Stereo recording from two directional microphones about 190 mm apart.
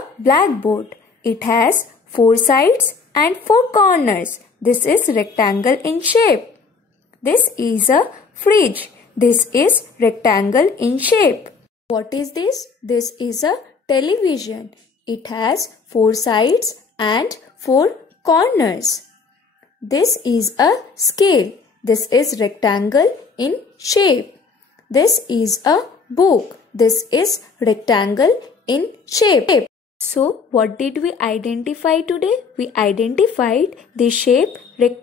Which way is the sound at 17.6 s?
15° left (ahead or behind).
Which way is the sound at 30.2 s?
5° left (ahead or behind).